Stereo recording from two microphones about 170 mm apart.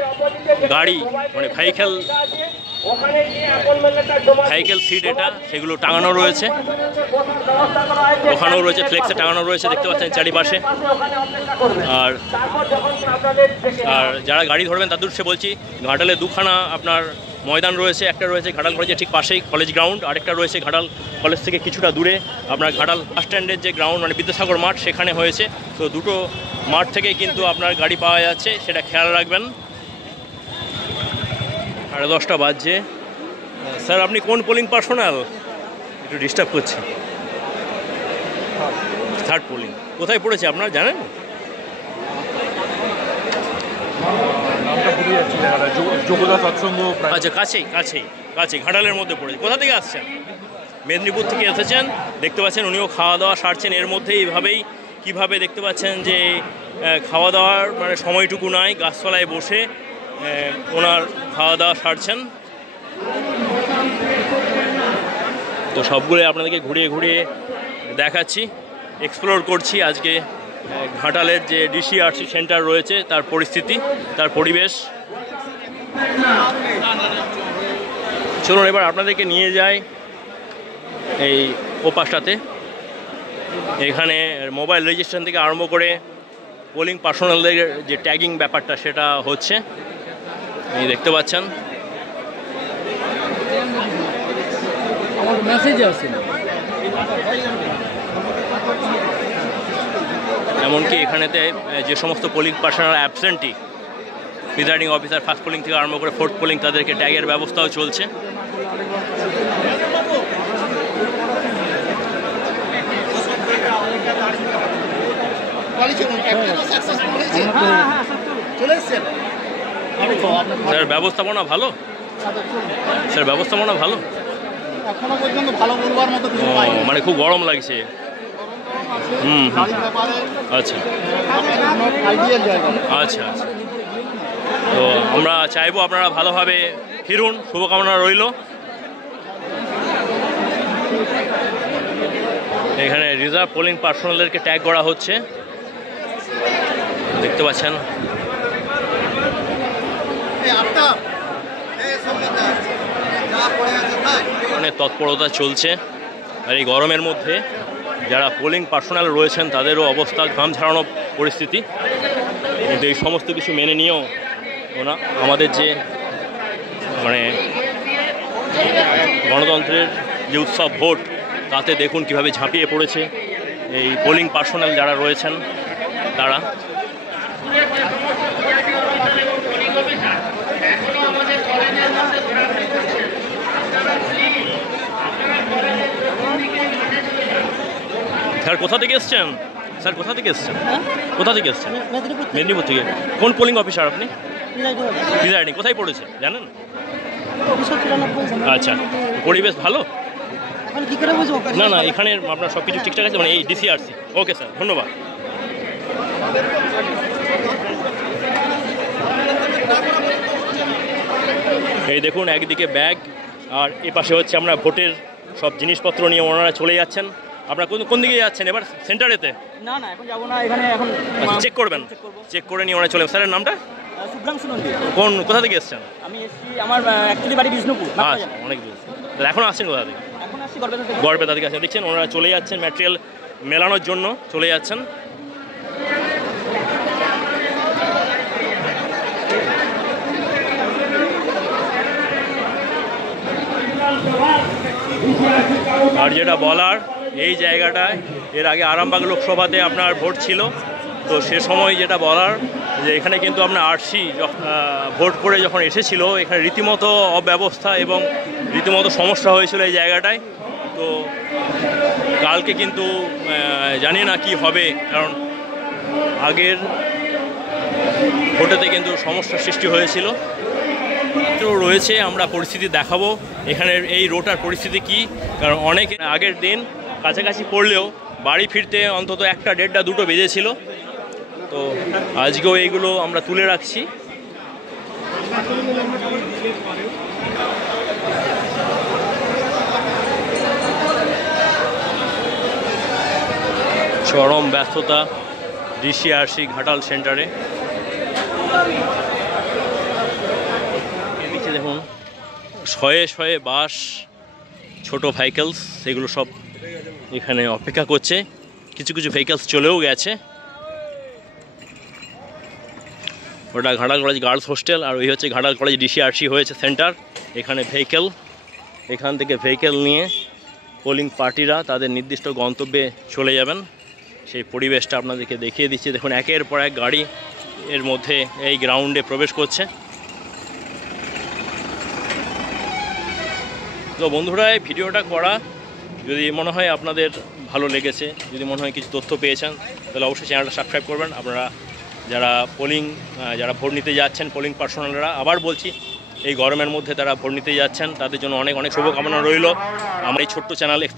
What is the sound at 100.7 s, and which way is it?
Speech, 25° right (ahead or behind).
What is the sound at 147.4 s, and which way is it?
Speech, 15° right (ahead or behind).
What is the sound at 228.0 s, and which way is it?
A man's voice, 20° right (ahead or behind).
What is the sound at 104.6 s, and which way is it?
A man's voice, 10° right (ahead or behind).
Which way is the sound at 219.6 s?
20° left (ahead or behind).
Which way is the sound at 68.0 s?
10° right (ahead or behind).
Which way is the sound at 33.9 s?
15° right (ahead or behind).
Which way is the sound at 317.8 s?
5° right (ahead or behind).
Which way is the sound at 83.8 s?
5° right (ahead or behind).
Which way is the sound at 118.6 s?
70° right (ahead or behind).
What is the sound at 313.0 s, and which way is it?
A man's voice, centre (ahead or behind).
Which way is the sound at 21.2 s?
10° right (ahead or behind).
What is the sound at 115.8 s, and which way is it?
Speech, 60° right (ahead or behind).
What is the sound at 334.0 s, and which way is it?
Speech, centre (ahead or behind).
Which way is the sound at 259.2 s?
25° right (ahead or behind).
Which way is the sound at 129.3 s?
25° right (ahead or behind).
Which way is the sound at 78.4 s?
20° right (ahead or behind).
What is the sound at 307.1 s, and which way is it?
A man's voice, 30° right (ahead or behind).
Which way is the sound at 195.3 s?
25° right (ahead or behind).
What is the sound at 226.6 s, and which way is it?
Speech, 15° left (ahead or behind).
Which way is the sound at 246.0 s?
25° right (ahead or behind).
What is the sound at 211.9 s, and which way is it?
A man's voice, 30° right (ahead or behind).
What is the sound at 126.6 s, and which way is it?
Speech, 20° right (ahead or behind).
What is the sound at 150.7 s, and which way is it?
Speech, 30° left (ahead or behind).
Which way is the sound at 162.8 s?
30° right (ahead or behind).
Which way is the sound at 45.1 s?
20° right (ahead or behind).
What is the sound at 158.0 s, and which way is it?
Speech, 15° right (ahead or behind).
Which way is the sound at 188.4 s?
15° right (ahead or behind).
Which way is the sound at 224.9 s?
20° right (ahead or behind).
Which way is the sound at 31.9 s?
15° right (ahead or behind).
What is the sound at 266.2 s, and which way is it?
Speech, 15° right (ahead or behind).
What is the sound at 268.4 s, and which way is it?
Speech, 5° right (ahead or behind).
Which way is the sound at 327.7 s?
5° right (ahead or behind).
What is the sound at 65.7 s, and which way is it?
A man's voice, 35° right (ahead or behind).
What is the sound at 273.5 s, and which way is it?
A man's voice, 5° right (ahead or behind).